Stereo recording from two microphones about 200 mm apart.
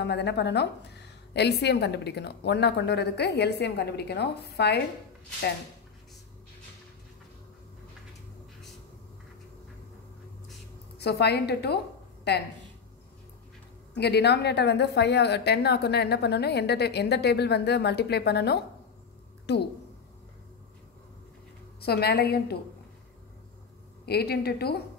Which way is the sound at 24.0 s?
55° left (ahead or behind).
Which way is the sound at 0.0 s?
55° left (ahead or behind).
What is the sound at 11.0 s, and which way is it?
Speech, 55° left (ahead or behind).